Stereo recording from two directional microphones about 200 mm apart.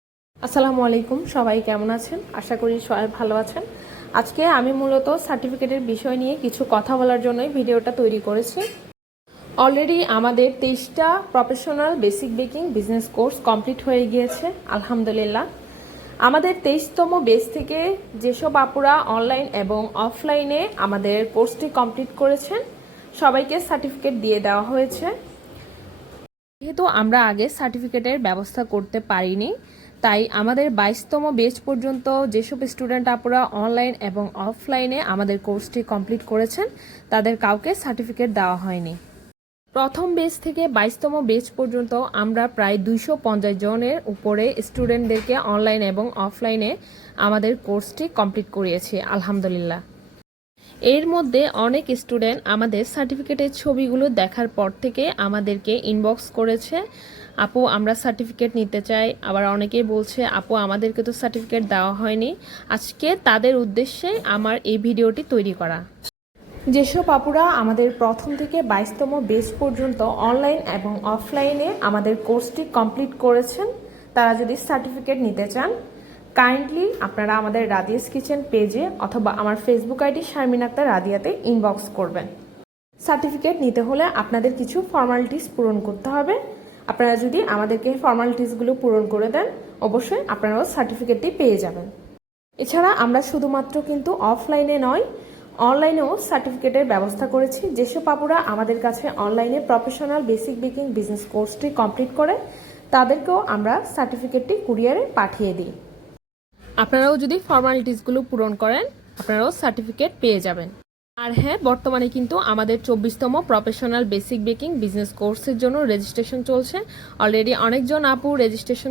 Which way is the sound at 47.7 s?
15° right (ahead or behind).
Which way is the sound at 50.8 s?
25° right (ahead or behind).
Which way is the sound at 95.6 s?
10° right (ahead or behind).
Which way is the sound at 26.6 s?
20° right (ahead or behind).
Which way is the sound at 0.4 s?
20° right (ahead or behind).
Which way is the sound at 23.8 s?
10° right (ahead or behind).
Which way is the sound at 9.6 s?
25° right (ahead or behind).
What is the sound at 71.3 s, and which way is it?
A woman's voice, 10° right (ahead or behind).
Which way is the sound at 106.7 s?
25° right (ahead or behind).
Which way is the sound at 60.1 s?
20° right (ahead or behind).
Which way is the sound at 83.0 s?
20° right (ahead or behind).